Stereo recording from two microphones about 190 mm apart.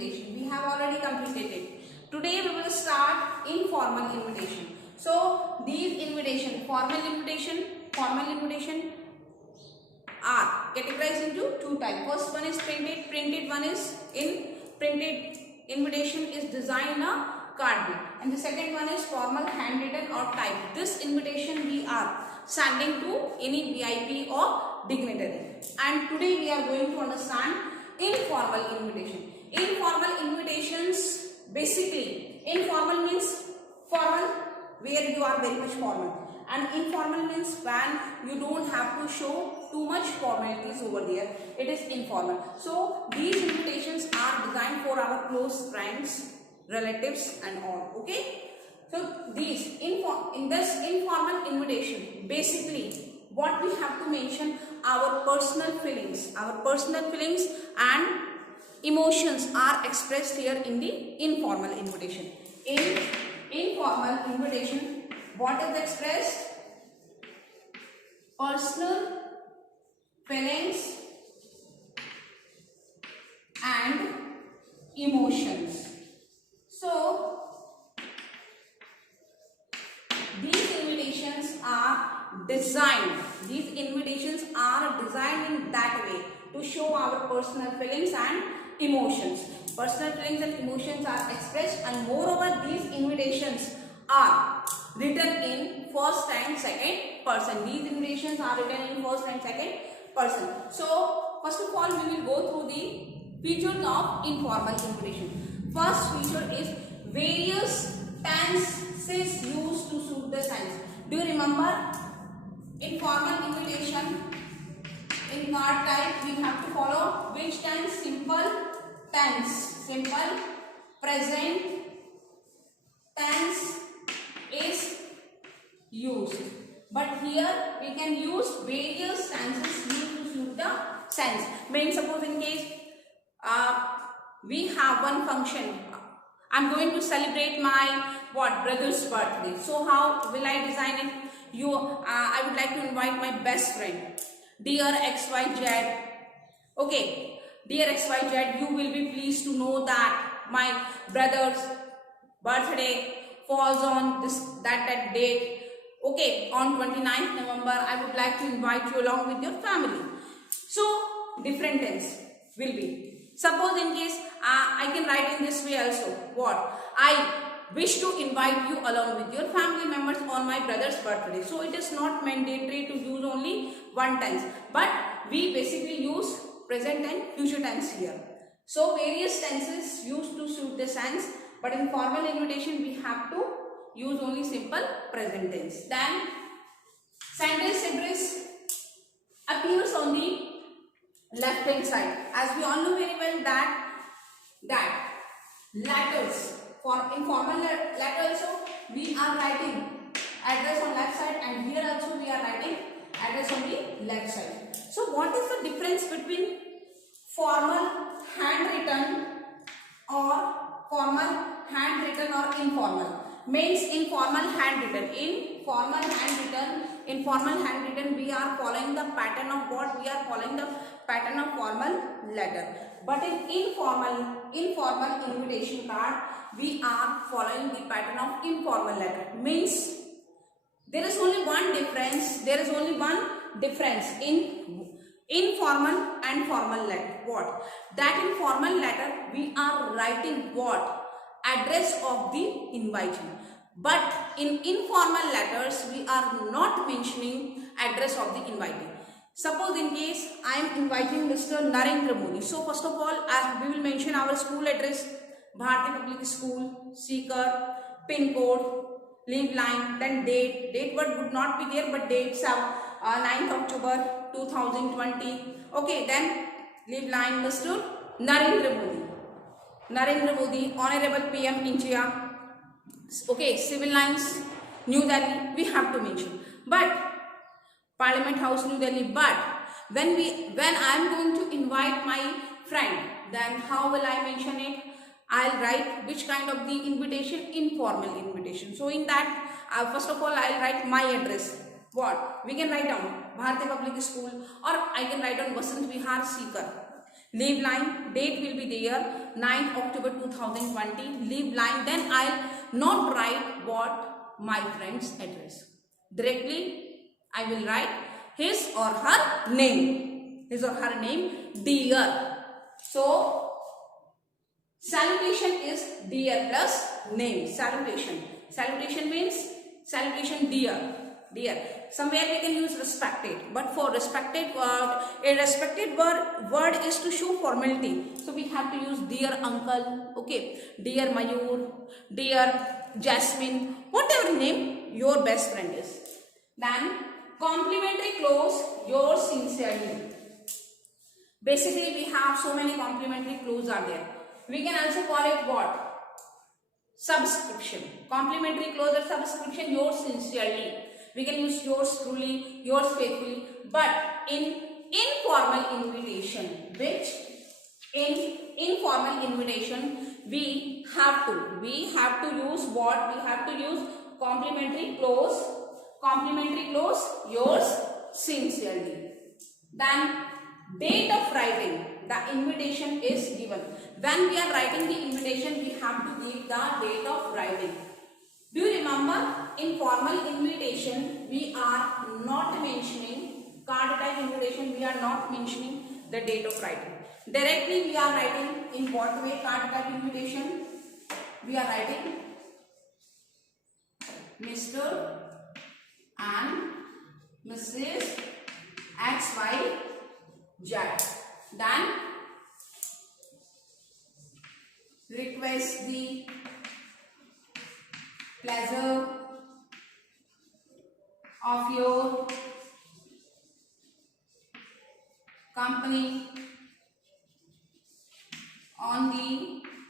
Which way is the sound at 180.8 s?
Centre (ahead or behind).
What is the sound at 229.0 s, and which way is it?
A woman's voice, 10° left (ahead or behind).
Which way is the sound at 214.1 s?
5° left (ahead or behind).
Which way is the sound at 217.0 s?
Centre (ahead or behind).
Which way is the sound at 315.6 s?
Centre (ahead or behind).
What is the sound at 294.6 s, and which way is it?
A woman's voice, centre (ahead or behind).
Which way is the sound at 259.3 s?
5° left (ahead or behind).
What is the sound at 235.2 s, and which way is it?
A woman's voice, centre (ahead or behind).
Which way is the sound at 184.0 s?
5° left (ahead or behind).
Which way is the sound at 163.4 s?
Centre (ahead or behind).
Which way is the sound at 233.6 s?
30° right (ahead or behind).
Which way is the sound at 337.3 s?
Centre (ahead or behind).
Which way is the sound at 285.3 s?
Centre (ahead or behind).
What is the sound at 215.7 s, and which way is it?
Speech, 20° right (ahead or behind).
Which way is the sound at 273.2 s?
Centre (ahead or behind).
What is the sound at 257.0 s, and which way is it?
A woman's voice, centre (ahead or behind).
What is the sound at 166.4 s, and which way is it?
A woman's voice, centre (ahead or behind).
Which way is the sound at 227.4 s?
10° left (ahead or behind).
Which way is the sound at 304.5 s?
Centre (ahead or behind).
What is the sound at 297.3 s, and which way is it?
A woman's voice, centre (ahead or behind).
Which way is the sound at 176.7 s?
Centre (ahead or behind).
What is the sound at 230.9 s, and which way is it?
A woman's voice, 5° left (ahead or behind).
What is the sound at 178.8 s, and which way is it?
A woman's voice, centre (ahead or behind).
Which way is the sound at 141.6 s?
Centre (ahead or behind).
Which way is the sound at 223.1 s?
Centre (ahead or behind).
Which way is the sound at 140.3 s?
5° left (ahead or behind).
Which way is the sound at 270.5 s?
Centre (ahead or behind).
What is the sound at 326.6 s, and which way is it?
A woman's voice, centre (ahead or behind).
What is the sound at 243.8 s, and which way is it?
A woman's voice, centre (ahead or behind).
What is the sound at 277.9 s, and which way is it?
A woman's voice, 5° left (ahead or behind).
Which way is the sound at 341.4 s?
10° left (ahead or behind).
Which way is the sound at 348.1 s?
Centre (ahead or behind).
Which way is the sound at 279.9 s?
Centre (ahead or behind).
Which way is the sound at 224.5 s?
15° left (ahead or behind).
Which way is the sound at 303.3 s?
Centre (ahead or behind).